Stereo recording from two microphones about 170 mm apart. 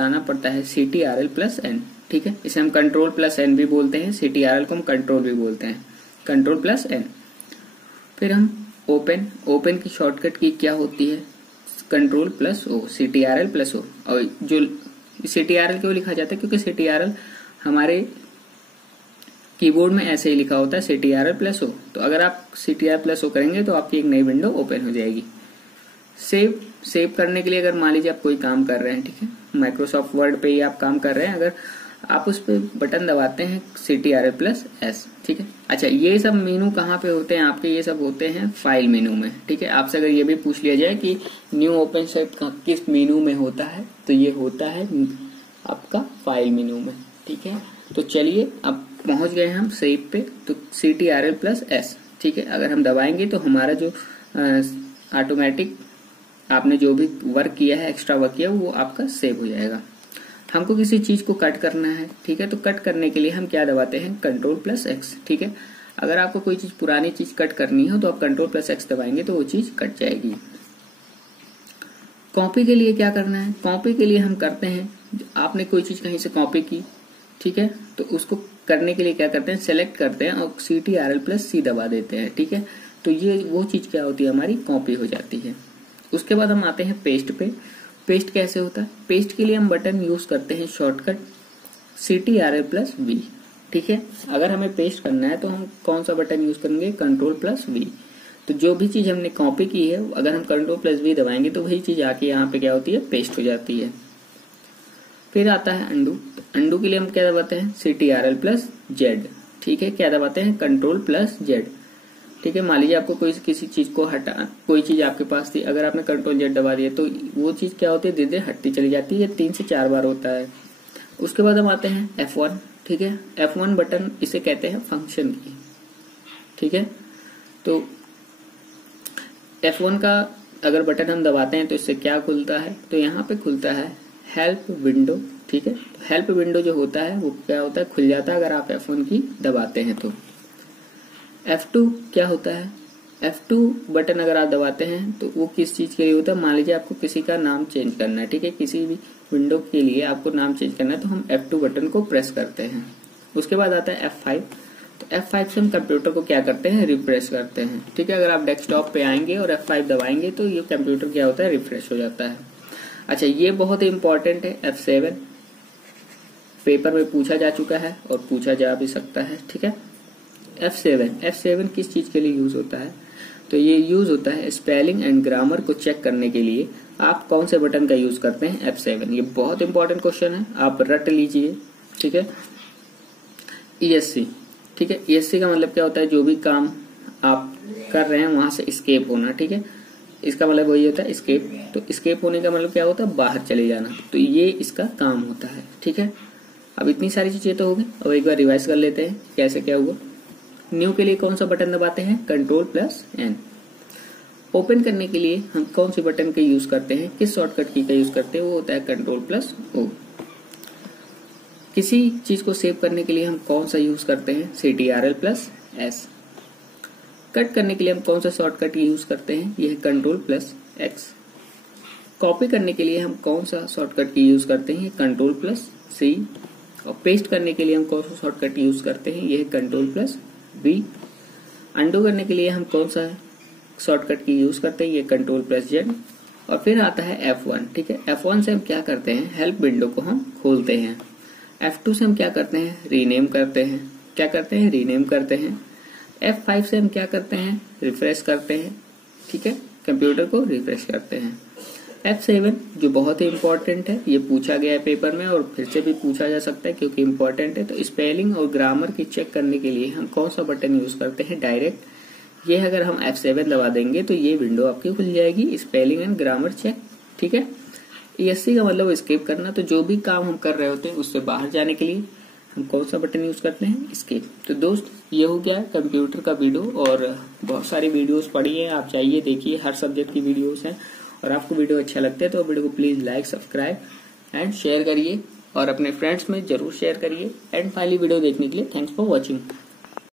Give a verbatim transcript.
आना पड़ता है C T R L plus N, ठीक है। इसे हम कंट्रोल प्लस एन भी बोलते हैं, सी टी आर एल को हम कंट्रोल भी बोलते हैं, कंट्रोल प्लस एन। फिर हम ओपन, ओपन की शॉर्टकट की क्या होती है, control plus O, C T R L plus O. और जो सी टी आर एल क्यों लिखा जाता है, क्योंकि सी टी आर एल हमारे कीबोर्ड में ऐसे ही लिखा होता है C T R L plus O. तो अगर आप C T R plus O करेंगे तो आपकी एक नई विंडो ओपन हो जाएगी। सेव, सेव करने के लिए अगर मान लीजिए आप कोई काम कर रहे हैं, ठीक है, माइक्रोसॉफ्ट वर्ड पे ही आप काम कर रहे हैं, अगर आप उस पर बटन दबाते हैं C T R L plus S, ठीक है। अच्छा, ये सब मेनू कहाँ पे होते हैं आपके, ये सब होते हैं फाइल मेनू में, ठीक है। आपसे अगर ये भी पूछ लिया जाए कि न्यू ओपन शेप किस मेनू में होता है, तो ये होता है आपका फाइल मेनू में, ठीक है। तो चलिए अब पहुंच गए हम सेव पे, तो C T R L plus S, ठीक है। अगर हम दबाएंगे तो हमारा जो ऑटोमेटिक आपने जो भी वर्क किया है, एक्स्ट्रा वर्क किया, वो आपका सेव हो जाएगा। हमको किसी चीज को कट करना है, ठीक है, तो कट करने के लिए हम क्या दबाते हैं, कंट्रोल प्लस एक्स, ठीक है। अगर आपको कोई चीज पुरानी चीज कट करनी हो तो आप कंट्रोल प्लस एक्स दबाएंगे तो वो चीज कट जाएगी। कॉपी के लिए क्या करना है, कॉपी के लिए हम करते हैं, आपने कोई चीज कहीं से कॉपी की, ठीक है, तो उसको करने के लिए क्या करते हैं, सेलेक्ट करते हैं और C T R L plus सी दबा देते हैं, ठीक है। तो ये वो चीज क्या होती है, हमारी कॉपी हो जाती है। उसके बाद हम आते हैं पेस्ट पे। पेस्ट कैसे होता है, पेस्ट के लिए हम बटन यूज करते हैं shortcut C T R L plus we, ठीक है। अगर हमें पेस्ट करना है तो हम कौन सा बटन यूज करेंगे, कंट्रोल प्लस वी। तो जो भी चीज हमने कॉपी की है, अगर हम कंट्रोल प्लस वी दबाएंगे तो वही चीज आके यहाँ पे क्या होती है, पेस्ट हो जाती है। फिर आता है अंडू। तो अंडू के लिए हम क्या दबाते हैं, C T R L plus Z, ठीक है। क्या दबाते हैं, कंट्रोल प्लस जेड, ठीक है। मान लीजिए आपको कोई किसी चीज को हटा, कोई चीज आपके पास थी, अगर आपने कंट्रोल जेड दबा दिया तो वो चीज क्या होती है, धीरे धीरे हटती चली जाती है। तीन से चार बार होता है। उसके बाद हम आते हैं एफ वन, ठीक है। एफ वन बटन इसे कहते हैं फंक्शन की, ठीक है। तो एफ वन का अगर बटन हम दबाते हैं तो इससे क्या खुलता है, तो यहाँ पे खुलता है हेल्प विंडो, ठीक है। तो हेल्प विंडो जो होता है वो क्या होता है, खुल जाता है अगर आप एफ वन की दबाते हैं तो। एफ टू क्या होता है, एफ टू बटन अगर आप दबाते हैं तो वो किस चीज के लिए होता है, मान लीजिए आपको किसी का नाम चेंज करना है, ठीक है, किसी भी विंडो के लिए आपको नाम चेंज करना है तो हम एफ टू बटन को प्रेस करते हैं। उसके बाद आता है एफ फाइव। तो एफ फाइव से हम कंप्यूटर को क्या करते हैं, रिफ्रेश करते हैं, ठीक है। अगर आप डेस्कटॉप पे आएंगे और एफ फाइव दबाएंगे तो ये कंप्यूटर क्या होता है, रिफ्रेश हो जाता है। अच्छा, ये बहुत इंपॉर्टेंट है, एफ सेवन पेपर में पूछा जा चुका है और पूछा जा भी सकता है, ठीक है। एफ सेवन, एफ सेवन किस चीज के लिए यूज होता है, तो ये यूज होता है स्पेलिंग एंड ग्रामर को चेक करने के लिए। आप कौन से बटन का यूज करते हैं, एफ सेवन। ये बहुत इंपॉर्टेंट क्वेश्चन है, आप रट लीजिए, ठीक है। ई एस सी, ठीक है। ई एस सी का मतलब क्या होता है, जो भी काम आप कर रहे हैं वहां से एस्केप होना, ठीक है। इसका मतलब वही होता है एस्केप। तो एस्केप होने का मतलब क्या होता है, बाहर चले जाना। तो ये इसका काम होता है, ठीक है। अब इतनी सारी चीजें तो हो गई, अब एक बार रिवाइज कर लेते हैं कैसे क्या हुआ। न्यू के लिए कौन सा बटन दबाते हैं, कंट्रोल प्लस एन। ओपन करने के लिए हम कौन से बटन का यूज करते हैं, किस शॉर्टकट की का यूज करते हैं, वो होता है कंट्रोल प्लस ओ। किसी चीज को सेव करने के लिए हम कौन सा यूज करते हैं, C T R L plus S. Cut करने के लिए हम कौन सा शॉर्टकट यूज करते हैं, यह है कंट्रोल प्लस एक्स। कॉपी करने के लिए हम कौन सा शॉर्टकट की यूज करते हैं, कंट्रोल प्लस सी। और पेस्ट करने के लिए हम कौन सा शॉर्टकट यूज करते हैं, यह है कंट्रोल प्लस बी। अंडू करने के लिए हम कौन सा शॉर्टकट की यूज करते हैं, ये कंट्रोल प्लस जेड। और फिर आता है एफ वन, ठीक है। एफ वन से हम क्या करते हैं, हेल्प विंडो को हम खोलते हैं। एफ टू से हम क्या करते हैं, रीनेम करते हैं, क्या करते हैं, रीनेम करते हैं। एफ फाइव से हम क्या करते हैं, रिफ्रेश करते हैं, ठीक है, कंप्यूटर को रिफ्रेश करते हैं। एफ सेवन जो बहुत ही इंपॉर्टेंट है, ये पूछा गया है पेपर में और फिर से भी पूछा जा सकता है क्योंकि इंपॉर्टेंट है। तो स्पेलिंग और ग्रामर की चेक करने के लिए हम कौन सा बटन यूज करते हैं, डायरेक्ट। ये अगर हम एफ सेवन दबा देंगे तो ये विंडो आपकी खुल जाएगी, स्पेलिंग एंड ग्रामर चेक, ठीक है। ई एस सी का मतलब एस्केप करना। तो जो भी काम हम कर रहे होते हैं उससे बाहर जाने के लिए हम कौन सा बटन यूज करते हैं, एस्केप। तो दोस्त ये हो गया कंप्यूटर का वीडियो और बहुत सारी वीडियोस पड़ी है, आप चाहिए देखिए, हर सब्जेक्ट की वीडियोस हैं। और आपको वीडियो अच्छा लगता है तो वीडियो को please like, subscribe and share करिए और अपने फ्रेंड्स में जरूर शेयर करिए। एंड फाइनली वीडियो देखने के लिए थैंक्स फॉर वॉचिंग।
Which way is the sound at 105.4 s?
55° right (ahead or behind).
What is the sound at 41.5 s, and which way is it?
Speech, 25° right (ahead or behind).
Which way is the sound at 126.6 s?
50° right (ahead or behind).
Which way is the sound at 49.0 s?
55° right (ahead or behind).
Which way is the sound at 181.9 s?
55° right (ahead or behind).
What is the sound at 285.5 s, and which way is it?
Speech, 10° right (ahead or behind).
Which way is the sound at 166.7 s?
55° right (ahead or behind).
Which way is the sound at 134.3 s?
55° right (ahead or behind).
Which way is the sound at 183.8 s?
55° right (ahead or behind).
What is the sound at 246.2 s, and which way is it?
Speech, 55° right (ahead or behind).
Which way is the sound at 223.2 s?
55° right (ahead or behind).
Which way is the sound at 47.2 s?
35° right (ahead or behind).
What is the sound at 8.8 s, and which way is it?
Speech, 60° right (ahead or behind).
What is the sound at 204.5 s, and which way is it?
Speech, 55° right (ahead or behind).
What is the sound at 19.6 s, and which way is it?
Speech, 55° right (ahead or behind).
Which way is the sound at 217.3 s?
55° right (ahead or behind).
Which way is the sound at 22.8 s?
60° right (ahead or behind).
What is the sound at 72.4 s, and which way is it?
Speech, 55° right (ahead or behind).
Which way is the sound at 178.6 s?
55° right (ahead or behind).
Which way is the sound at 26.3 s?
60° right (ahead or behind).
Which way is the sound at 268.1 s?
55° right (ahead or behind).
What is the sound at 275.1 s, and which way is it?
Speech, 30° right (ahead or behind).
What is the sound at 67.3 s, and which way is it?
Speech, 60° right (ahead or behind).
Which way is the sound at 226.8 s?
55° right (ahead or behind).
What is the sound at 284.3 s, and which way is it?
Speech, 45° right (ahead or behind).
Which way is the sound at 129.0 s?
55° right (ahead or behind).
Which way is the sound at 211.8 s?
55° right (ahead or behind).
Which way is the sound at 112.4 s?
55° right (ahead or behind).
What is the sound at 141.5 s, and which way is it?
Speech, 55° right (ahead or behind).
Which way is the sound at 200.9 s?
55° right (ahead or behind).